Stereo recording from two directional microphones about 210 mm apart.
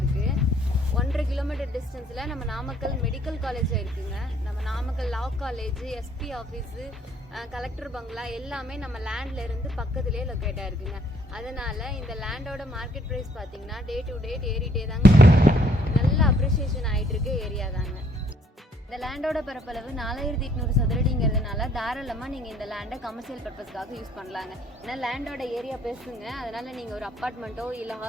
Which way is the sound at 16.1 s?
Centre (ahead or behind).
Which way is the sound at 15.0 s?
50° right (ahead or behind).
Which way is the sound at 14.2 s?
Centre (ahead or behind).